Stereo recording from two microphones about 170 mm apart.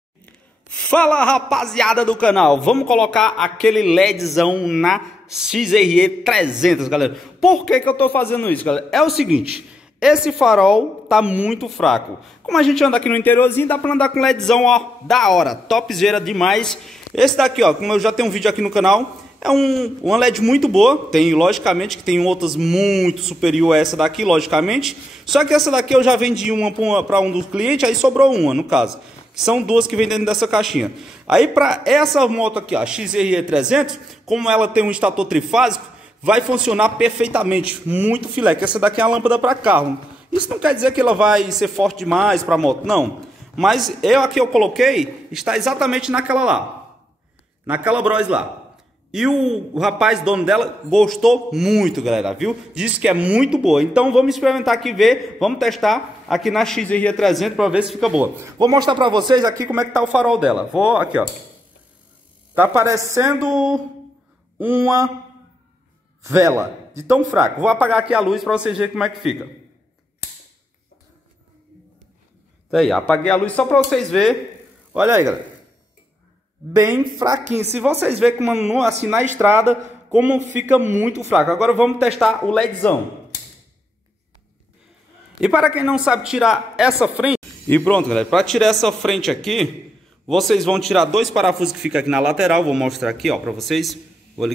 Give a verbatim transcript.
Fala, rapaziada do canal, vamos colocar aquele LEDzão na X R E trezentos, galera. Por que que eu tô fazendo isso, galera? É o seguinte, esse farol tá muito fraco. Como a gente anda aqui no interiorzinho, dá pra andar com LEDzão, ó, da hora, topzera demais. Esse daqui, ó, como eu já tenho um vídeo aqui no canal, é um, uma L E D muito boa. Tem, logicamente, que tem outras muito superior a essa daqui, logicamente. Só que essa daqui eu já vendi uma para um dos clientes, aí sobrou uma, no caso. São duas que vem dentro dessa caixinha. Aí para essa moto aqui, ó, a X R E trezentos, como ela tem um estator trifásico, vai funcionar perfeitamente, muito filé. Que essa daqui é uma lâmpada para carro. Isso não quer dizer que ela vai ser forte demais para moto, não. Mas eu aqui eu coloquei, está exatamente naquela lá. Naquela Bros lá. E o, o rapaz, dono dela, gostou muito, galera, viu? Disse que é muito boa. Então vamos experimentar aqui, ver, vamos testar aqui na X R E trezentos para ver se fica boa. Vou mostrar para vocês aqui como é que tá o farol dela. Vou aqui, ó. Tá parecendo uma vela, de tão fraco. Vou apagar aqui a luz para vocês verem como é que fica. Tá aí, apaguei a luz só para vocês verem. Olha aí, galera. Bem fraquinho. Se vocês verem como assim na estrada, como fica muito fraco. Agora vamos testar o LEDzão. E para quem não sabe tirar essa frente, e pronto, galera, para tirar essa frente aqui, vocês vão tirar dois parafusos que fica aqui na lateral. Vou mostrar aqui, ó, para vocês. Vou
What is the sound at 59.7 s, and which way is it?
Speech, 10° right (ahead or behind).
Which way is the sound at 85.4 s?
5° right (ahead or behind).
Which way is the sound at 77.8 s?
5° right (ahead or behind).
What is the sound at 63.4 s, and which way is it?
A man's voice, centre (ahead or behind).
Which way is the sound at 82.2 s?
5° left (ahead or behind).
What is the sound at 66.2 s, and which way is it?
A man's voice, 15° right (ahead or behind).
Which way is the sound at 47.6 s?
10° right (ahead or behind).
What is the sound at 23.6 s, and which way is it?
A man's voice, centre (ahead or behind).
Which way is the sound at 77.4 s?
40° right (ahead or behind).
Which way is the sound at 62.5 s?
15° right (ahead or behind).